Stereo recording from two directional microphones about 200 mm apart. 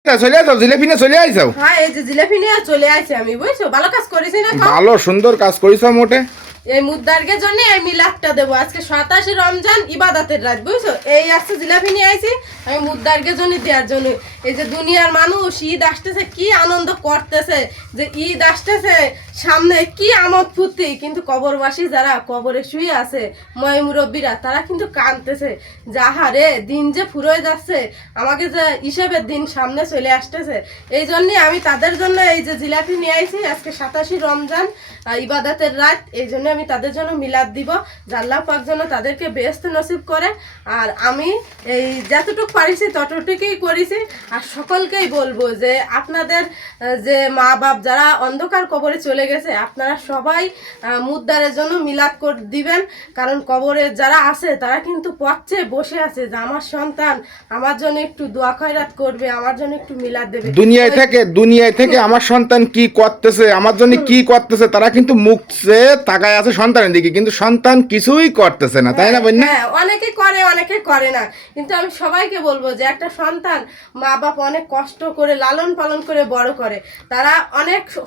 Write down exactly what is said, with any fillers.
চলে যাও, জিলাপি নিয়ে চলে আইসাও। হ্যাঁ এই যে জিলাপি নিয়ে চলে আইছি আমি, বুঝছো? ভালো কাজ করেছি না? ভালো সুন্দর কাজ করেছো মোটে। এই মুদ্দারকে জন্য এই মিলাদটা দেবো। আজকে সাতাশে রমজান, ইবাদতের রাত, বুঝছো? এই আজকে জিলাপি নিয়ে আইছি আমি মুদ্দারকে জন্য দেওয়ার জন্য। এই যে দুনিয়ার মানুষ ঈদ আসতেছে, কি আনন্দ করতেছে যে ঈদ আসতেছে সামনে, কি আমোদ ফুর্তি। কিন্তু কবরবাসী যারা কবরে শুয়ে আছে, ময় মুরব্বীরা, তারা কিন্তু কাঁদতেছে। যাহারে দিন যে ফুরোয় যাচ্ছে, আমাকে যে হিসেবের দিন সামনে চলে আসতেছে, এই জন্যই আমি তাদের জন্য এই যে জিলাপি নিয়ে আইছি। আজকে সাতাশে রমজান, ইবাদতের রাত, এই জন্য আমি তাদের জন্য মিলাদ দিব। আল্লাহ পাক যেন তাদেরকে বেহেশত নসিব করে। আর আমি এই যতটুকু পারিছি ততটুকুই করেছি। আর সকলকেই বলবো যে আপনাদের যে মা বাপ যারা অন্ধকার কবরে চলে গেছে, আপনারা সবাই মুদ্দারের জন্য মিলাদ করে দিবেন। কারণ কবরে যারা আছে তারা কিন্তু পথে বসে আছে যে আমার সন্তান আমার জন্য একটু দোয়া খয়রাত করবে, আমার জন্য একটু মিলাদ দেবে। দুনিয়ায় থেকে দুনিয়ায় থেকে আমার সন্তান কি করতেছে, আমার জন্য কি করতেছে, তারা কিন্তু মুখে তাকায় আছে সন্তানের দিকে, কিন্তু সন্তান কিছুই করতেছে না, তাই না? হ্যাঁ, অনেকে করে অনেকে করে না। কিন্তু আমি সবাইকে বলবো যে একটা সন্তান মা বাপ অনেক কষ্ট করে লালন পালন করে বড় করে, তারা অনেক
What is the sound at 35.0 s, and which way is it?
A woman's voice, 20° left (ahead or behind).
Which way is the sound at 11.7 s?
25° left (ahead or behind).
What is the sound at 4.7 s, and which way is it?
Speech, 10° left (ahead or behind).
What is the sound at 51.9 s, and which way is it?
Speech, 20° left (ahead or behind).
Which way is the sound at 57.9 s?
20° left (ahead or behind).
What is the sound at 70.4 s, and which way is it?
A man's voice, 15° left (ahead or behind).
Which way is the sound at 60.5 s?
5° left (ahead or behind).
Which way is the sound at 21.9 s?
20° left (ahead or behind).